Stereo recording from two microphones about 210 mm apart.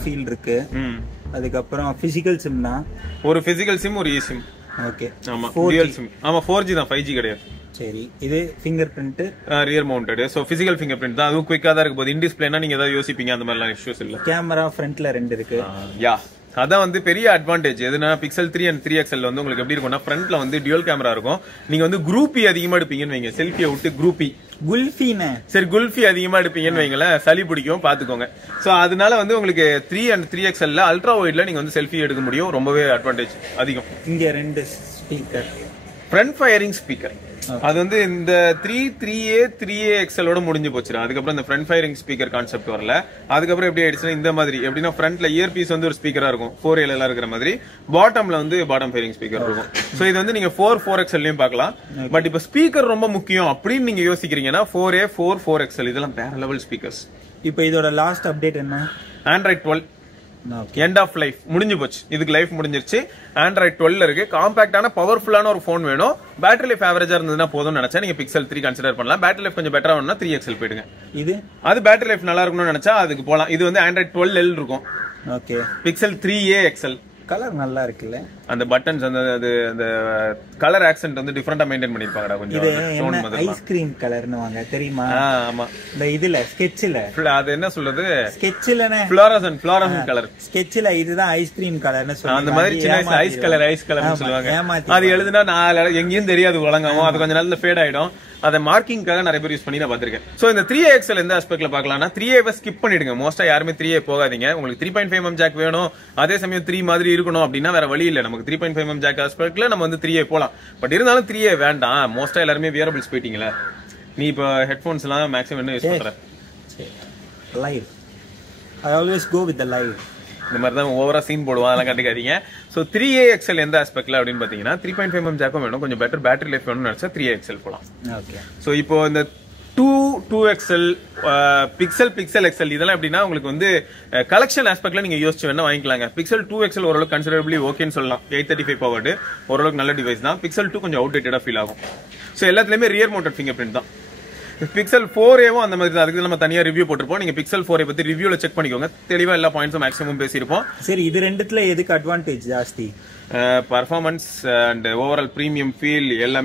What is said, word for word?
Feel இருக்கு. அதுக்கப்புறம் physical sim தான், ஒரு பிசிக்கல் சிம் ஒரு eSIM. ஓகே ஆமா ரியல் சிம். ஆமா four G தான், five G கிடையாது. சரி இது finger print rear mounted. So physical finger print தான், அது குயிக்கா தான் இருக்கு. போது இன் டிஸ்ப்ளேனா நீங்க ஏதாவது யோசிப்பீங்க, அந்த மாதிரிலாம் இஷ்யூஸ் இல்ல. கேமரா ஃப்ரண்ட்ல ரெண்டு இருக்கு. யா அதான் வந்து பெரிய அட்வான்டேஜ். எதுனா pixel three and three XL வந்து உங்களுக்கு எப்படி இருக்கும்னா ஃப்ரண்ட்ல வந்து டியூல் கேமரா இருக்கும். நீங்க வந்து குரூப்பி அதிகமா எடுப்பீங்கன்னு வைங்க, செல்ஃபியை விட்டு குரூப்பி குல்ஃபின்னு சரி குல்ஃபி அதிகமா எடுப்பீங்கன்னு வைங்களேன், சளி பிடிக்கும் பாத்துக்கோங்க. சோ அதனால வந்து உங்களுக்கு த்ரீ அண்ட் த்ரீ எக்ஸ்எல்ல அல்ட்ரா வைட்ல நீங்க வந்து செல்ஃபி எடுக்க முடியும், ரொம்பவே அட்வான்டேஜ் அதிகம். இங்க ரெண்டு ஸ்பீக்கர், ஃப்ரண்ட் ஃபயரிங் ஸ்பீக்கர். அது வந்து இந்த த்ரீ த்ரீ ஏ த்ரீ ஏ எக்ஸ்எலோட முடிஞ்சு போச்சு. அதுக்கப்புறம் இந்த ஃப்ரண்ட் ஃபயரிங் ஸ்பீக்கர் கான்செப்ட் வரல. அதுக்கப்புறம் எப்படி ஆயிடுச்சுன்னா இந்த மாதிரி எப்படின்னா ஃப்ரண்ட்ல இயர் பீஸ் வந்து ஒரு ஸ்பீக்கரா இருக்கும், ஃபோர் ஏல இருக்கிற மாதிரி. பாட்டம்ல வந்து பாட்டம் ஃபயரிங் ஸ்பீக்கர் இருக்கும். சோ இது வந்து நீங்க ஃபோர் ஃபோர் எக்ஸ்எல்லையும் பார்க்கலாம். பட் இப்ப ஸ்பீக்கர் ரொம்ப முக்கியம் அப்படின்னு நீங்க யோசிக்கிறீங்கன்னா four A four four XL இதெல்லாம் வேற லெவல் ஸ்பீக்கர்ஸ். இப்போ இதோட லாஸ்ட் அப்டேட் என்ன? Android twelve end of life முடிஞ்சு போச்சு, இதுக்கு லைஃப் முடிஞ்சிருச்சு. ஆண்ட்ராய்ட் டுவெல் இருக்கு. காம்பாக்டான பவர்ஃபுல்லான ஒரு போன் வேணும், பேட்டரி லைஃப் ஆவரேஜா இருந்ததுன்னா போதும்னு நினைச்சா நீங்க பிக்சல் த்ரீ கன்சிடர் பண்ணலாம். பேட்டரி லைஃப் கொஞ்சம் பெட்டரா வேணும்னா த்ரீ எக்ஸ்எல் போயிடுங்க. இது அது பேட்டரி லைஃப் நல்லா இருக்கணும்னு நினைச்சா அதுக்கு போலாம். இது வந்து ஆண்ட்ராய்ட் டுவெல் எல் இருக்கும். ஓகே பிக்சல் த்ரீ ஏ எக்ஸ்எல். கலர் நல்லா இருக்குல்ல, அந்த பட்டன்ஸ் அந்த அந்த கலர் ஆக்சென்ட் வந்து டிஃபரெண்டா மெயின்டைன் பண்ணிருப்பாங்கடா. கொஞ்சம் இது என்ன ஐஸ்கிரீம் கலர்னுவாங்க தெரியுமா? ஆமா இந்த இதுல ஸ்கெட்ச்ல அது என்ன சொல்றது, ஸ்கெட்ச்லனே ஃப்ளோரசன்ட் ஃப்ளோரசன்ட் கலர். ஸ்கெட்ச்ல இதுதான் ஐஸ்கிரீம் கலர்னு சொல்றாங்க. அந்த மாதிரி சின்ன ஐஸ் கலர் ஐஸ் கலர்னு சொல்லுவாங்க. அது எழுதுனா நான் எங்கேயும் தெரியாது உலகமா, அது கொஞ்ச நாள்ல ஃபேட் ஆயிடும். அதை மார்க்கிங்காக நிறைய பேர் யூஸ் பண்ணி நான் பாத்திருக்கேன். சோ இந்த த்ரீ எக்ஸ்எல் எந்த ஆஸ்பெக்ட்ல பாக்கலாம்னா த்ரீ ஏ ஸ்கிப் பண்ணிடுங்க. மோஸ்டா யாருமே த்ரீ ஏ போகாதீங்க. உங்களுக்கு three point five M jack வேணும், அதே சமயம் த்ரீ மாதிரி இருக்கணும் அப்படின்னா வேற வழி இல்ல. நமக்கு three point five M jack ஆஸ்பெக்ட்ல நம்ம வந்து த்ரீ ஏ போலாம். பட் இருந்தாலும் த்ரீ ஏ வேண்டாம். மோஸ்டா எல்லாருமே வியரபிள்ஸ் போயிட்டீங்களா. நீ இப்ப ஹெட்போன்ஸ் எல்லாம் மேக்ஸிமம் என்ன யூஸ் பண்ற? Live. I always go with the live. இந்த மாதிரி தான் ஓவரா சீன் போடுவான், அதெல்லாம் கண்டுக்காதீங்க. ஸோ த்ரீ ஏ எக்ஸ்எல் எந்த ஆஸ்பெக்ட்ல அப்படின்னு பாத்தீங்கன்னா த்ரீ பாயிண்ட் ஃபைவ் எம் ஜாக்கும் வேணும், கொஞ்சம் பெட்டர் பேட்டரி லைஃப் வேணும்னு நினைச்சா த்ரீ ஏ எக்ஸ்எல் போலாம். ஓகே ஸோ இப்போ இந்த two two XL pixel pixel XL இதெல்லாம் எப்படின்னா உங்களுக்கு வந்து கலெக்ஷன் ஆஸ்பெக்ட்ல நீங்க யோசிச்சு வேணா வாங்கிக்கலாங்க. பிக்சல் டூ எக்ஸ்எல் ஓரளவுக்கு கன்சிடரபிளி ஓகேன்னு சொல்லலாம். எயிட் தேர்ட்டி ஃபைவ் பவர்டு ஓரளவுக்கு நல்ல டிவைஸ் தான். பிக்சல் டூ கொஞ்சம் அவுடேட்டடா ஃபீல் ஆகும். ஸோ எல்லாத்துலயுமே ரியர் மவுண்டட் ஃபிங்கர் பிரிண்ட் தான். பிக்சல் ஃபோர் ஏவும் அந்த மாதிரி தான். அதுக்கு நம்ம தனியா ரிவ்யூ போட்டிருப்போம். நீங்க பிக்சல் ஃபோர் ஏ பத்தி ரிவ்யூல செக் பண்ணிக்கோங்க. தெளிவா எல்லா பாயிண்ட்ஸும் மேக்ஸிமம் பேசியிருப்போம். சரி இது ரெண்டுத்துல எதுக்கு அட்வான்டேஜ் ஜாஸ்தி? Performance and overall premium feel எல்லாமே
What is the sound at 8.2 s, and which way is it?
Speech, 15° right (ahead or behind).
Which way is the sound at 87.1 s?
5° left (ahead or behind).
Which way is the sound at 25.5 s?
5° left (ahead or behind).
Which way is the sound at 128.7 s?
Centre (ahead or behind).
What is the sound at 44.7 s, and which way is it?
A man's voice, 5° left (ahead or behind).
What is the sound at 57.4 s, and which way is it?
Speech, 20° right (ahead or behind).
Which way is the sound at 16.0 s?
5° left (ahead or behind).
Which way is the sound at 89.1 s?
Centre (ahead or behind).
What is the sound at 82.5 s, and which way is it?
Speech, 15° right (ahead or behind).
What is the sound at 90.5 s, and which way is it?
Speech, 15° right (ahead or behind).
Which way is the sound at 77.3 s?
15° right (ahead or behind).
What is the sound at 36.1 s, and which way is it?
A man's voice, 5° left (ahead or behind).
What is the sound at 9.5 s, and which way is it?
A man's voice, centre (ahead or behind).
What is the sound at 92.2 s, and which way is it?
A man's voice, centre (ahead or behind).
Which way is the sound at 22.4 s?
5° left (ahead or behind).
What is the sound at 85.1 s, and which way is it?
Speech, centre (ahead or behind).